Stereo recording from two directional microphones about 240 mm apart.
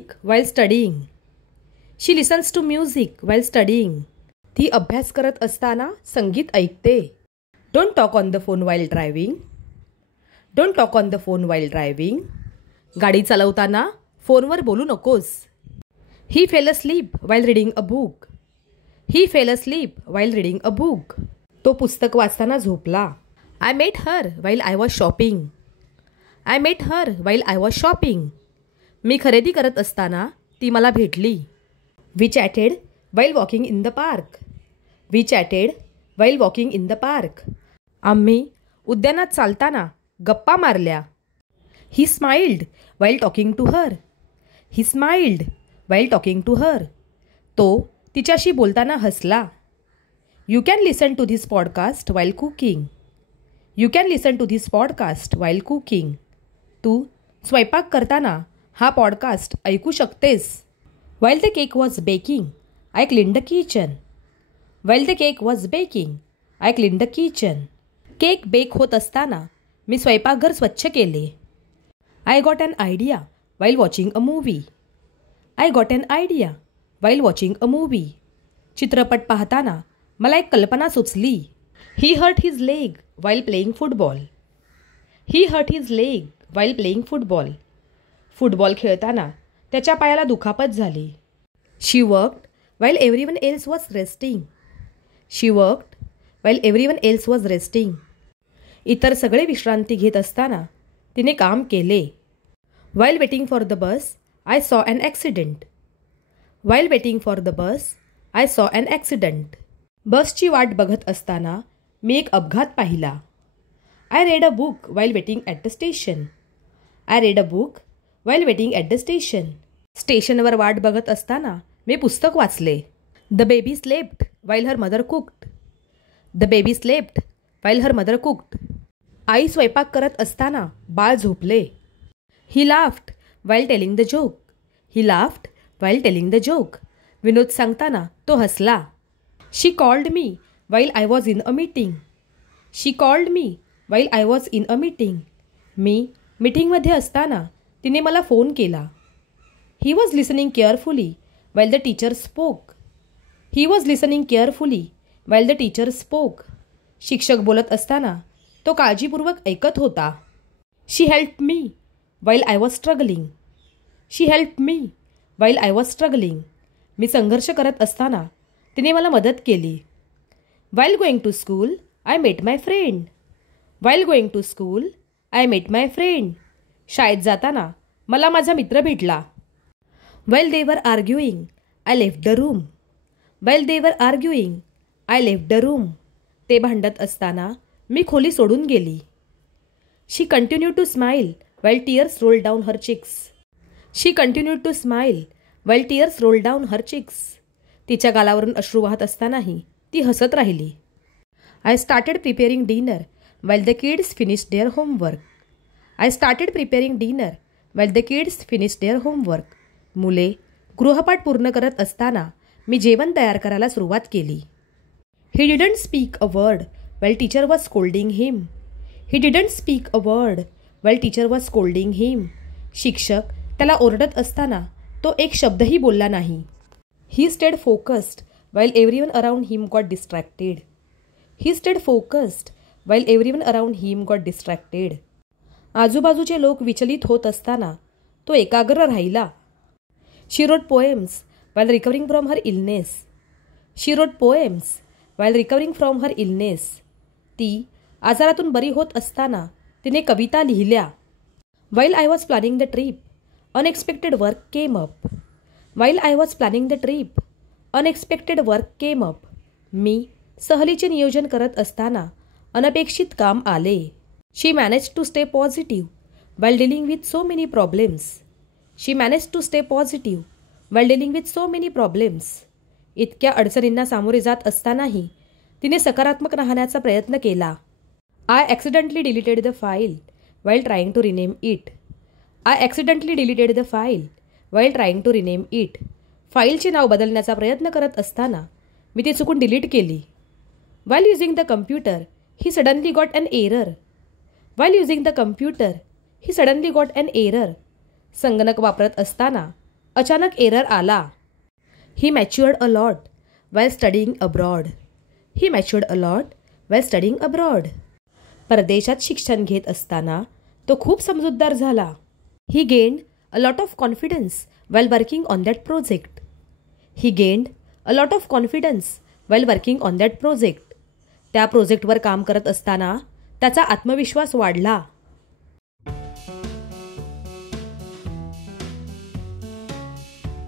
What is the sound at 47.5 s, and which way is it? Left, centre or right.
A woman's voice, left.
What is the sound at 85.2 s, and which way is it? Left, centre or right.
A woman's voice, left.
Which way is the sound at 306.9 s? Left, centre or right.
Left.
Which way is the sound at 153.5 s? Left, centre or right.
Left.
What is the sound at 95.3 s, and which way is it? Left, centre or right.
Speech, left.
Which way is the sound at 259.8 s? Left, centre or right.
Left.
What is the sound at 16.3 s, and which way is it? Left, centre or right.
A woman's voice, left.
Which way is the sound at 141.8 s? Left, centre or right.
Left.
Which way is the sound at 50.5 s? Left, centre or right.
Left.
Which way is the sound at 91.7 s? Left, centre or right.
Left.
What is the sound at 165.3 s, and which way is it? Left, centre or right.
A woman's voice, left.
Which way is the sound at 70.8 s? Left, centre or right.
Left.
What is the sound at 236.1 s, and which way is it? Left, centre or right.
A woman's voice, left.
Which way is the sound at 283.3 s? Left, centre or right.
Left.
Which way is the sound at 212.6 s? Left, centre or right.
Left.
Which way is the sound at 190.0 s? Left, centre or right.
Left.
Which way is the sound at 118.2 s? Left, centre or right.
Left.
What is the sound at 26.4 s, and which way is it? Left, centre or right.
A woman's voice, left.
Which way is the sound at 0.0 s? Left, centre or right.
Left.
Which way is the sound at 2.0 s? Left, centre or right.
Left.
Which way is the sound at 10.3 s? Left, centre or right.
Left.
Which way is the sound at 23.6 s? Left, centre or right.
Left.